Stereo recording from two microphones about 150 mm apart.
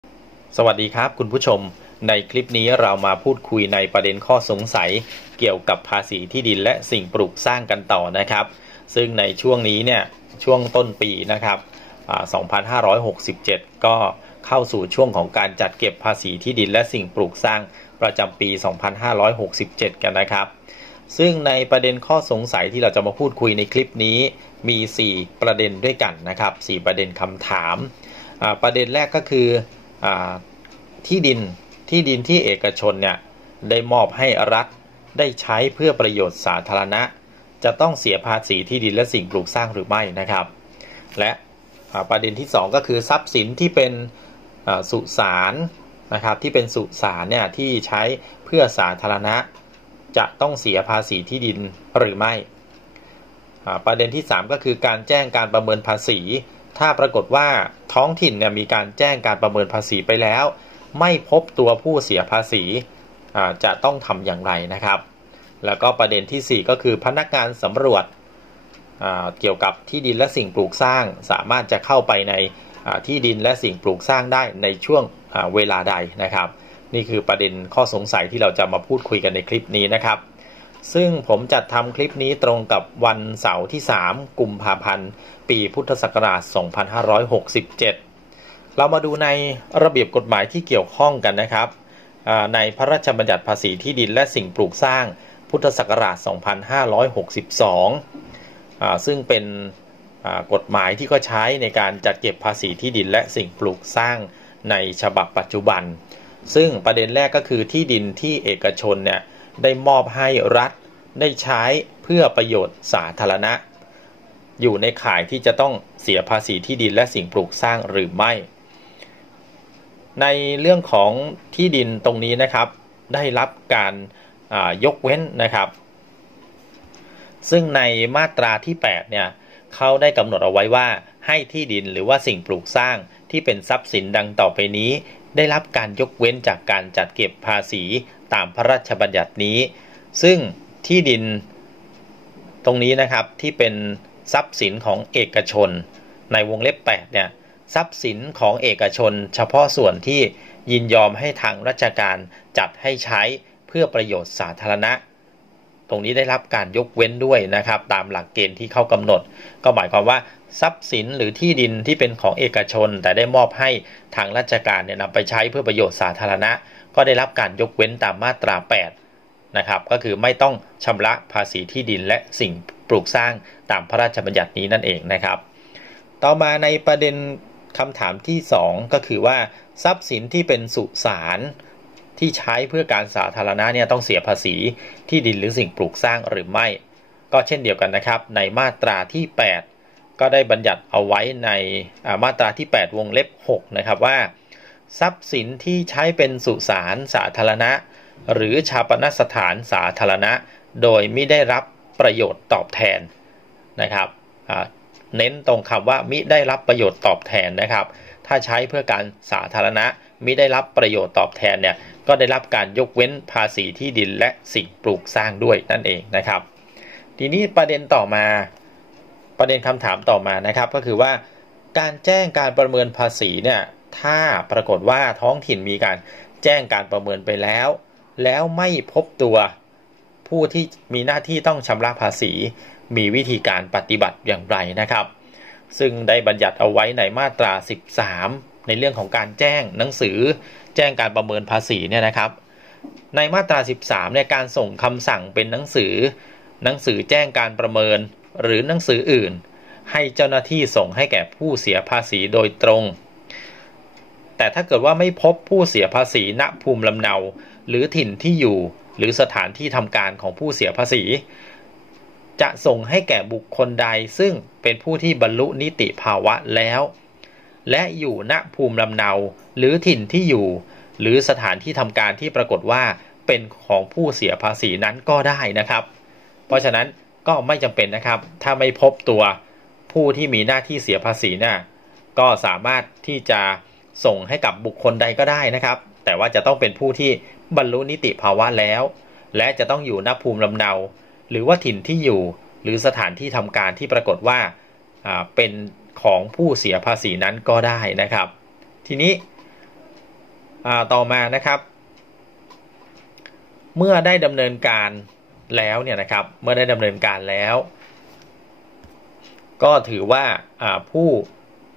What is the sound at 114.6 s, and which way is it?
Speech, 15° left (ahead or behind).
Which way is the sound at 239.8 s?
10° left (ahead or behind).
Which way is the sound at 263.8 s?
10° left (ahead or behind).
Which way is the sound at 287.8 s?
15° left (ahead or behind).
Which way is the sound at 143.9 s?
10° left (ahead or behind).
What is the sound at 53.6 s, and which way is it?
Speech, 20° left (ahead or behind).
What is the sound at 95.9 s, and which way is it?
Speech, 15° left (ahead or behind).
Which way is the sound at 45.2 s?
20° left (ahead or behind).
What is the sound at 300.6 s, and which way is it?
Speech, 15° left (ahead or behind).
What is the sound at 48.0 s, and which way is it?
Speech, 20° left (ahead or behind).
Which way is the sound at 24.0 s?
20° left (ahead or behind).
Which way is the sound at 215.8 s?
15° left (ahead or behind).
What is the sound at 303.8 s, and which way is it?
Speech, 10° left (ahead or behind).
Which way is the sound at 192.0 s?
10° left (ahead or behind).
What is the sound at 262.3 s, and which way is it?
Speech, 10° left (ahead or behind).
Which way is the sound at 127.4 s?
15° left (ahead or behind).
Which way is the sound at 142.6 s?
10° left (ahead or behind).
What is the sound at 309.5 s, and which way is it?
Speech, 10° left (ahead or behind).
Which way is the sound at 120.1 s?
10° left (ahead or behind).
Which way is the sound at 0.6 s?
10° left (ahead or behind).